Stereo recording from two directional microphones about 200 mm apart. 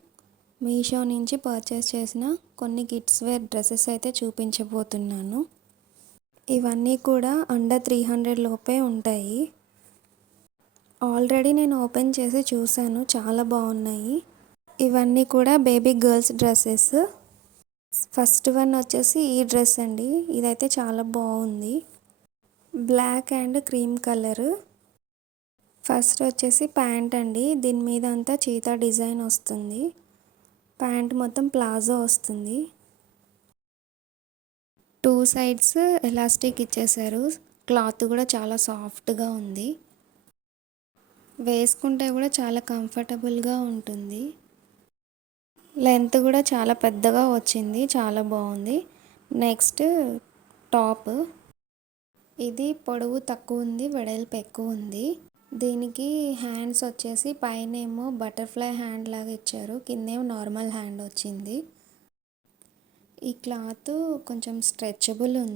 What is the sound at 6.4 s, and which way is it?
Speech, 40° right (ahead or behind).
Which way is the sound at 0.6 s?
40° right (ahead or behind).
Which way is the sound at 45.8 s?
40° right (ahead or behind).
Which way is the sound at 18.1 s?
40° right (ahead or behind).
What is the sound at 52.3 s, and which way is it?
Speech, 30° right (ahead or behind).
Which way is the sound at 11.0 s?
35° right (ahead or behind).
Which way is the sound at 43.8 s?
25° right (ahead or behind).